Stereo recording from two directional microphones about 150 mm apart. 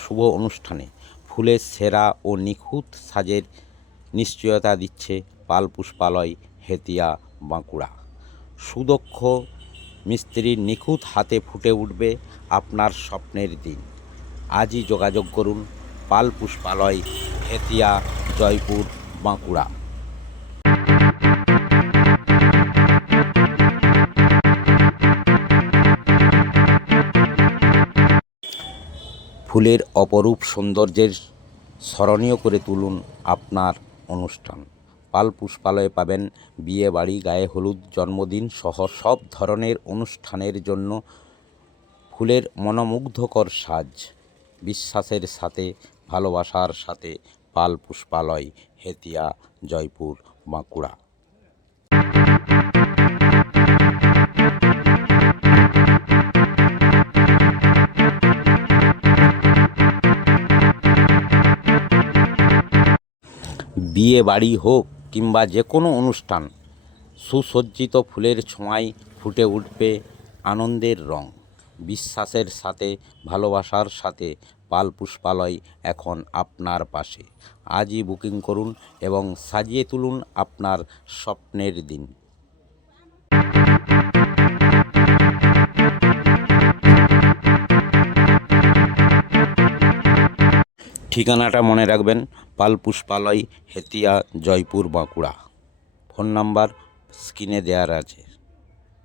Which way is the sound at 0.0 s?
45° left (ahead or behind).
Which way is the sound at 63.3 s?
15° left (ahead or behind).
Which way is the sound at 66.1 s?
35° left (ahead or behind).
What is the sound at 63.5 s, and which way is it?
Speech, 35° left (ahead or behind).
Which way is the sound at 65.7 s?
20° left (ahead or behind).